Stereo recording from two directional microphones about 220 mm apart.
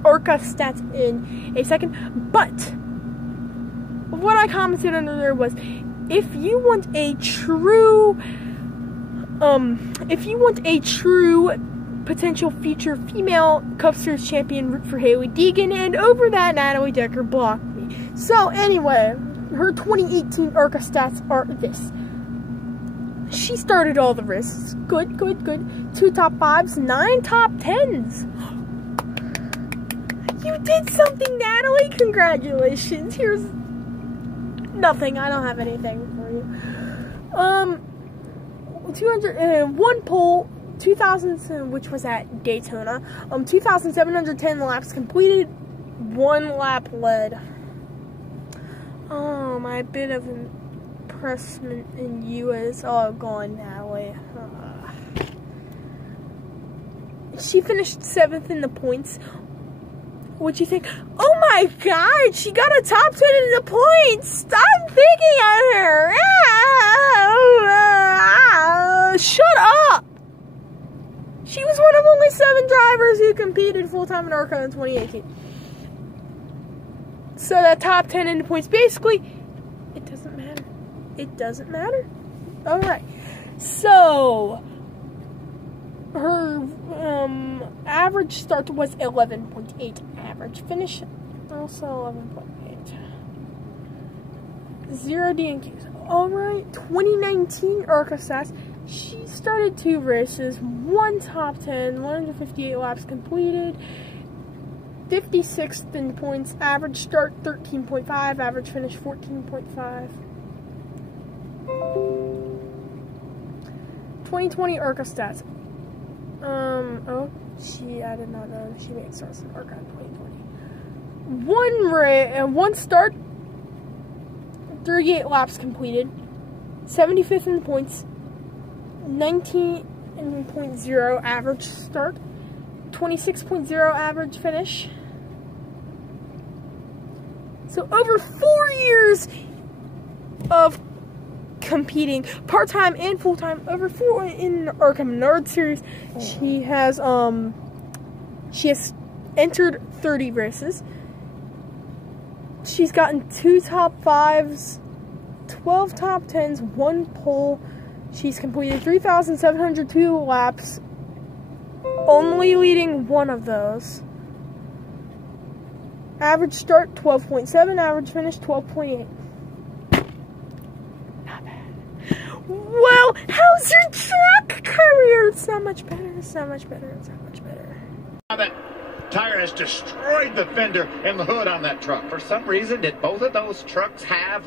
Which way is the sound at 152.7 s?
10° left (ahead or behind).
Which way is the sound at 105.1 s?
20° left (ahead or behind).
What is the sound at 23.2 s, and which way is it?
A woman's voice, 10° left (ahead or behind).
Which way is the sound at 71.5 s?
5° left (ahead or behind).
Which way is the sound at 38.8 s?
20° left (ahead or behind).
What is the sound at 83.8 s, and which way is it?
Speech, 25° left (ahead or behind).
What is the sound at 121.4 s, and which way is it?
A woman's voice, 20° left (ahead or behind).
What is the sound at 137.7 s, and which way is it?
A woman's voice, 20° left (ahead or behind).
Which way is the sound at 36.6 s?
15° left (ahead or behind).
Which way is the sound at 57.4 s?
15° left (ahead or behind).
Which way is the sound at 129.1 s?
20° left (ahead or behind).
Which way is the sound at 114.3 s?
20° left (ahead or behind).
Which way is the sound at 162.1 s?
10° left (ahead or behind).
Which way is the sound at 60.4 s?
10° left (ahead or behind).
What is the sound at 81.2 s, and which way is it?
A woman's voice, 10° left (ahead or behind).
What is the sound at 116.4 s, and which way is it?
Speech, 15° left (ahead or behind).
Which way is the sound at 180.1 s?
15° right (ahead or behind).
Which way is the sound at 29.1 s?
20° left (ahead or behind).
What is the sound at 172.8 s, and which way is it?
A woman's voice, 5° left (ahead or behind).